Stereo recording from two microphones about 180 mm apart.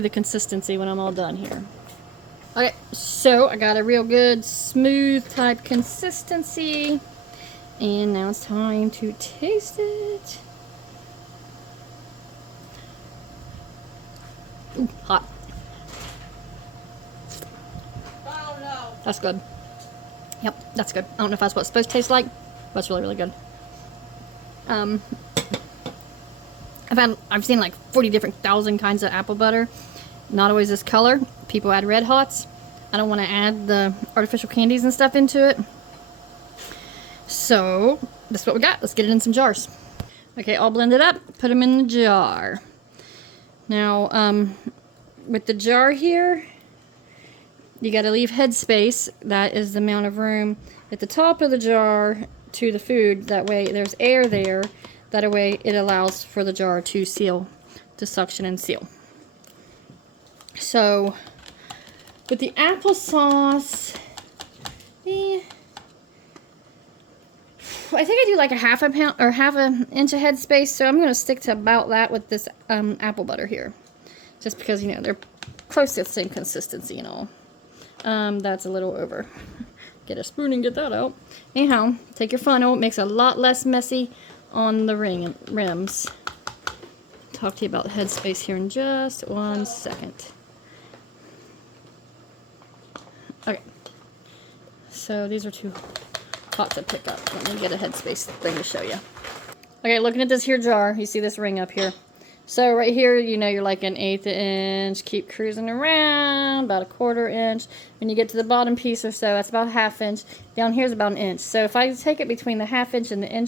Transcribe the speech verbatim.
The consistency when I'm all done here. Okay, so I got a real good smooth type consistency, and now it's time to taste it. Ooh, hot. Oh no. That's good. Yep, that's good. I don't know if that's what it's supposed to taste like, but it's really, really good. Um, I've had, I've seen like forty different thousand kinds of apple butter. Not always this color. People add Red Hots. I don't want to add the artificial candies and stuff into it. So, that's what we got. Let's get it in some jars. Okay, all blended up. Put them in the jar. Now, um, with the jar here, you got to leave headspace. That is the amount of room at the top of the jar to the food. That way there's air there. That way it allows for the jar to seal, to suction and seal. So, with the applesauce, eh, I think I do like a half a pound or half an inch of headspace, so I'm going to stick to about that with this um, apple butter here, just because, you know, they're close to the same consistency and all. Um, that's a little over. Get a spoon and get that out. Anyhow, take your funnel. It makes it a lot less messy on the ring rims. Talk to you about headspace here in just one second. Okay, so these are too hot to pick up. Let me get a headspace thing to show you. Okay, looking at this here jar, you see this ring up here. So right here, you know you're like an eighth inch. Keep cruising around, about a quarter inch. When you get to the bottom piece or so, that's about a half inch. Down here is about an inch. So if I take it between the half inch and the inch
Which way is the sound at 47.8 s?
45° right (ahead or behind).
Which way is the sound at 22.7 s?
40° right (ahead or behind).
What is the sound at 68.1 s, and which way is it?
A woman's voice, 65° right (ahead or behind).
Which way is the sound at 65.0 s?
75° right (ahead or behind).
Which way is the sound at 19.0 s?
40° right (ahead or behind).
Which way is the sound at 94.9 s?
35° left (ahead or behind).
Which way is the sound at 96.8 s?
20° left (ahead or behind).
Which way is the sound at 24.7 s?
50° right (ahead or behind).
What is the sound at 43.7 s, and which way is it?
A woman's voice, 55° right (ahead or behind).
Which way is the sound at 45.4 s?
55° right (ahead or behind).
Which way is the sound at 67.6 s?
70° right (ahead or behind).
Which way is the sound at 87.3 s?
45° left (ahead or behind).